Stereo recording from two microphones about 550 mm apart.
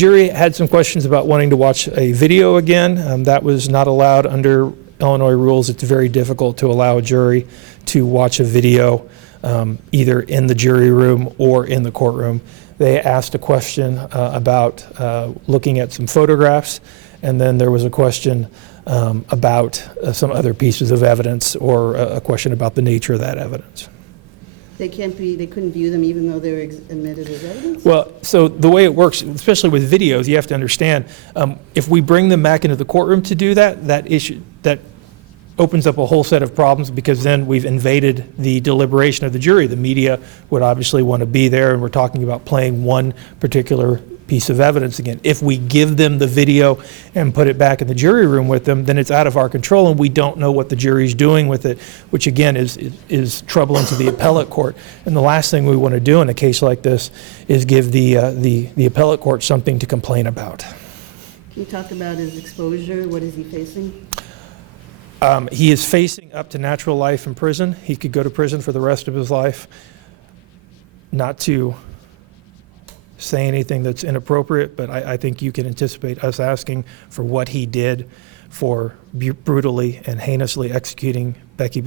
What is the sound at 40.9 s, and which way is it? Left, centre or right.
A man's voice, right.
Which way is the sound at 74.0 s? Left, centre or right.
Right.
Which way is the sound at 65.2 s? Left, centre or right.
Right.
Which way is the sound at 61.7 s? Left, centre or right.
Left.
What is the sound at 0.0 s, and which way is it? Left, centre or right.
Speech, right.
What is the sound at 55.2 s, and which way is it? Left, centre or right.
A man's voice, right.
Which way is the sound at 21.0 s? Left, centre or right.
Right.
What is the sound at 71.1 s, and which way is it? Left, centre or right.
Speech, right.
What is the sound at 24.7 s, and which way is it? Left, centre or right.
A woman's voice, left.